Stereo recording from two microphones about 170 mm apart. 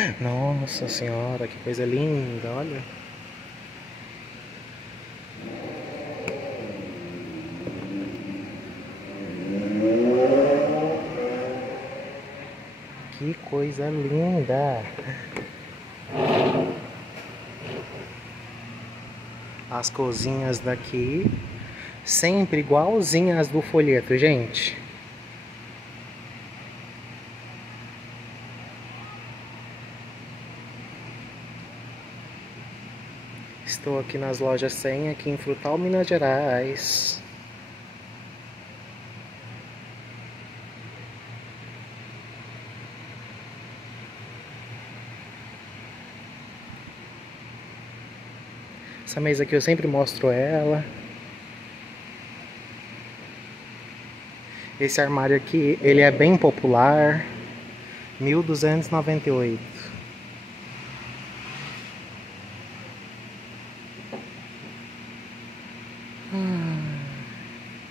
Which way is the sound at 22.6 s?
5° right (ahead or behind).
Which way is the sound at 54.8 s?
15° right (ahead or behind).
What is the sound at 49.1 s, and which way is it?
Speech, 10° right (ahead or behind).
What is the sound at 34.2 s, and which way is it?
Speech, 10° right (ahead or behind).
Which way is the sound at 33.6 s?
10° right (ahead or behind).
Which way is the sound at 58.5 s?
15° right (ahead or behind).